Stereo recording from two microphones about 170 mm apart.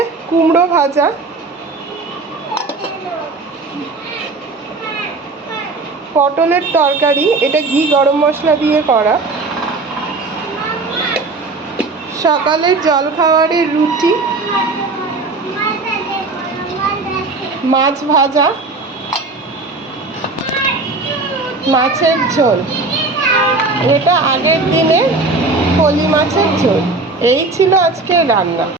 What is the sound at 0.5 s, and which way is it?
A woman's voice, 15° right (ahead or behind).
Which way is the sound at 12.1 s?
25° right (ahead or behind).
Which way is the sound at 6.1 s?
15° right (ahead or behind).